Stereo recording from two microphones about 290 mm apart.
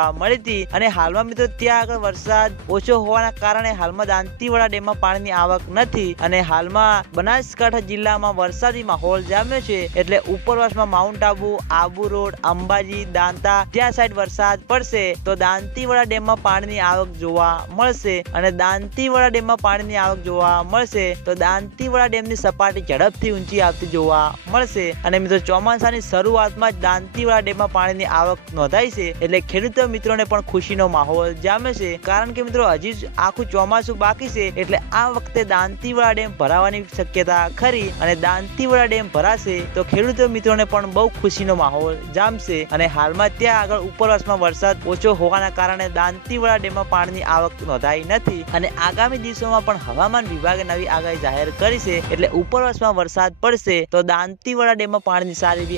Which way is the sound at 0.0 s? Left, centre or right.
Right.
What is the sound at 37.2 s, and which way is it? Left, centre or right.
Speech, right.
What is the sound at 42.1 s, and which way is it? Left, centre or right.
Speech, right.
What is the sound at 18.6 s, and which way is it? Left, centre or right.
Speech, right.